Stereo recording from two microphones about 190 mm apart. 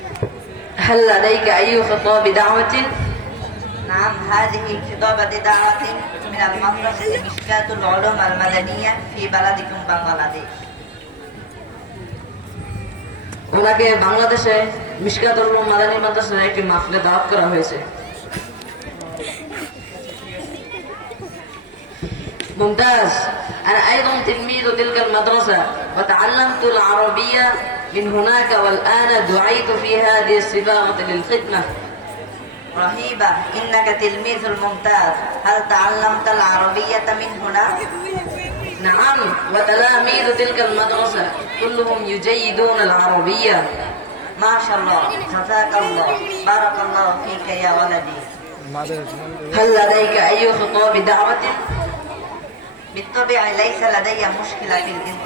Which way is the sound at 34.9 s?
65° left (ahead or behind).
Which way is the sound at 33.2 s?
65° left (ahead or behind).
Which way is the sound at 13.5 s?
65° left (ahead or behind).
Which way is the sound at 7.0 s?
55° left (ahead or behind).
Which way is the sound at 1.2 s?
65° left (ahead or behind).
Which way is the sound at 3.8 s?
65° left (ahead or behind).